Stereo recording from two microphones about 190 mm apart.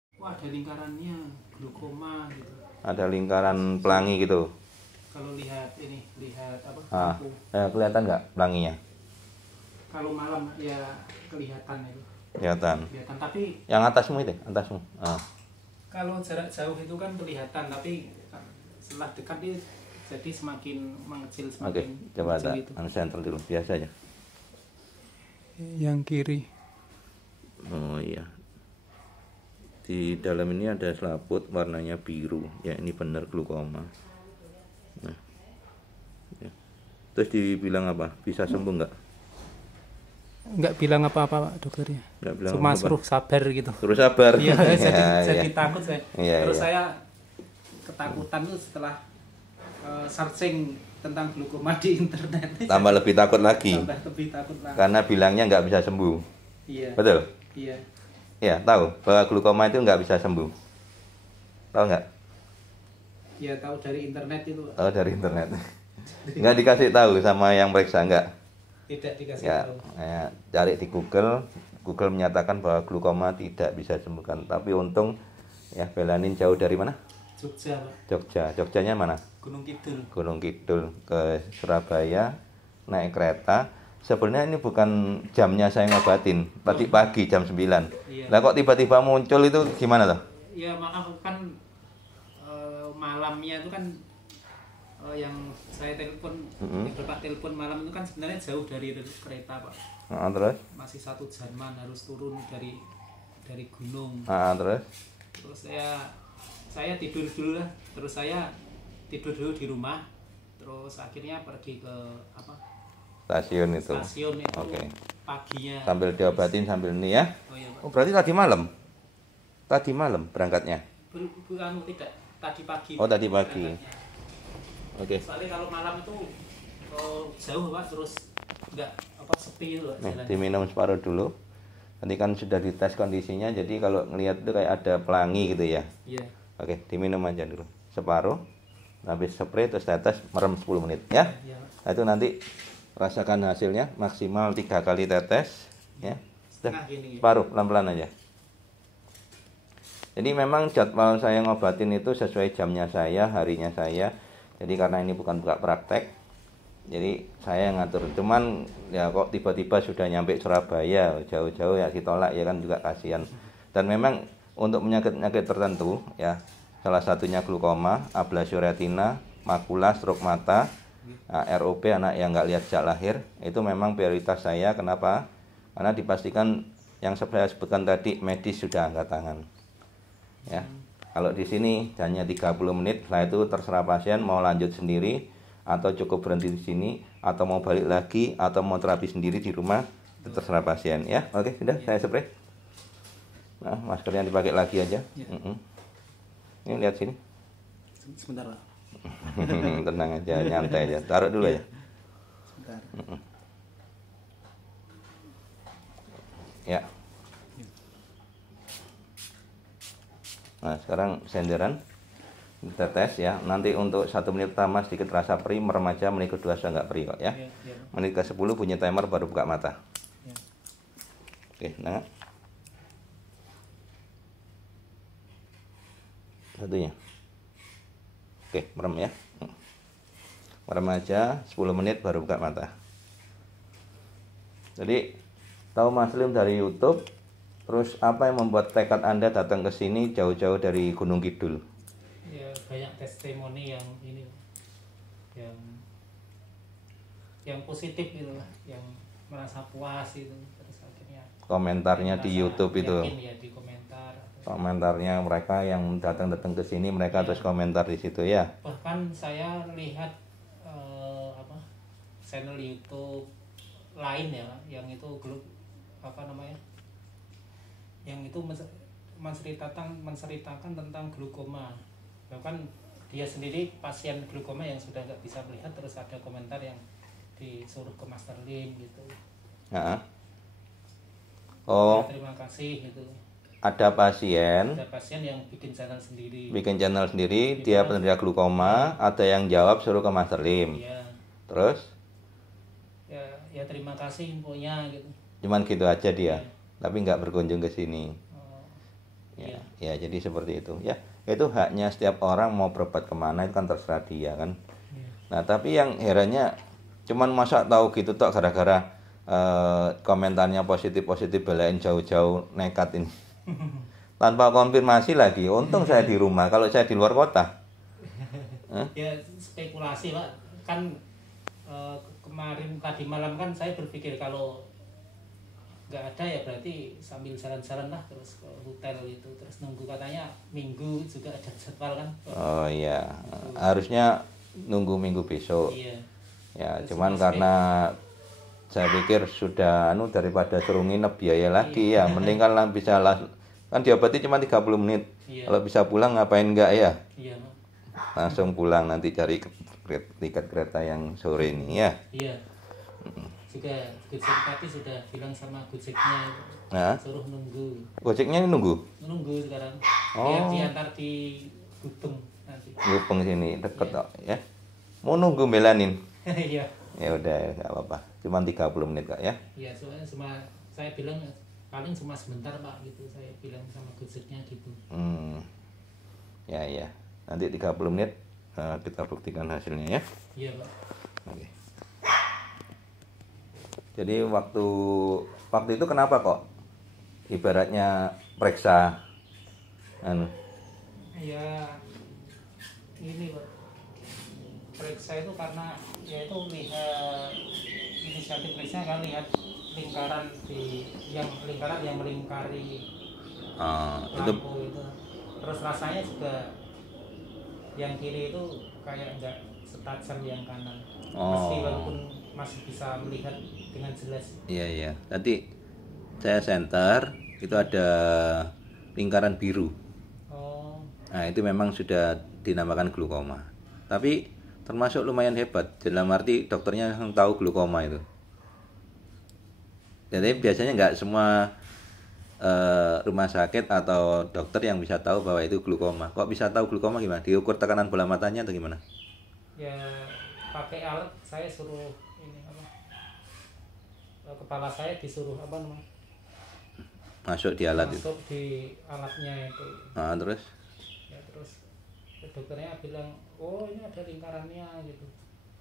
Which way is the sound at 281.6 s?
5° left (ahead or behind).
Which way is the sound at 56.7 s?
5° right (ahead or behind).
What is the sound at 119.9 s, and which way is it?
Speech, 10° right (ahead or behind).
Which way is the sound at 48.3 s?
5° right (ahead or behind).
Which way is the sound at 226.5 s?
10° right (ahead or behind).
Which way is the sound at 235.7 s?
10° left (ahead or behind).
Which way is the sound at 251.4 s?
5° left (ahead or behind).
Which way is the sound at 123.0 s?
20° right (ahead or behind).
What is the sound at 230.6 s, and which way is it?
Speech, centre (ahead or behind).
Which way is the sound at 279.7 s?
5° left (ahead or behind).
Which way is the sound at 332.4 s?
Centre (ahead or behind).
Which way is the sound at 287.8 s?
5° left (ahead or behind).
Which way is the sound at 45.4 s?
10° right (ahead or behind).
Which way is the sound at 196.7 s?
5° left (ahead or behind).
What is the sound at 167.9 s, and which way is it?
Speech, centre (ahead or behind).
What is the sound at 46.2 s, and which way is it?
Speech, 15° left (ahead or behind).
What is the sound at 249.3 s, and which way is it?
Speech, 5° right (ahead or behind).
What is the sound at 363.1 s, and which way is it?
Speech, 5° left (ahead or behind).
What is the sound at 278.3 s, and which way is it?
Speech, centre (ahead or behind).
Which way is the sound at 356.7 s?
5° right (ahead or behind).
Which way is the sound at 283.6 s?
5° left (ahead or behind).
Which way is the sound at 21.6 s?
10° left (ahead or behind).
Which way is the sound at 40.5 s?
10° right (ahead or behind).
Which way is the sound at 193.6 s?
10° left (ahead or behind).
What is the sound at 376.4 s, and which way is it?
Speech, 5° right (ahead or behind).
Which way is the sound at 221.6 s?
Centre (ahead or behind).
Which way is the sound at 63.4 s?
5° right (ahead or behind).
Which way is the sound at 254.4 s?
10° left (ahead or behind).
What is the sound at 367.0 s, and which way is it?
Speech, 10° right (ahead or behind).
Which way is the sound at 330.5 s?
Centre (ahead or behind).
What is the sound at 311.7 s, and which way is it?
Speech, centre (ahead or behind).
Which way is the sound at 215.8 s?
5° left (ahead or behind).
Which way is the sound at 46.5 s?
10° right (ahead or behind).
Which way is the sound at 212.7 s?
10° left (ahead or behind).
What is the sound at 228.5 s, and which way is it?
Speech, 5° right (ahead or behind).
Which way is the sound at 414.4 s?
5° left (ahead or behind).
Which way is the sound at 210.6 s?
Centre (ahead or behind).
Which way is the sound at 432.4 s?
5° left (ahead or behind).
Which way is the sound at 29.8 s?
10° left (ahead or behind).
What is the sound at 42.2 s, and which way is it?
Speech, 10° left (ahead or behind).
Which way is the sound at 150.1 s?
5° left (ahead or behind).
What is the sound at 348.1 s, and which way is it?
Speech, centre (ahead or behind).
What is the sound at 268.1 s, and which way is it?
Speech, centre (ahead or behind).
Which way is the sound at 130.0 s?
5° left (ahead or behind).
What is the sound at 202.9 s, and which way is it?
A man's voice, 5° left (ahead or behind).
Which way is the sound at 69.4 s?
5° right (ahead or behind).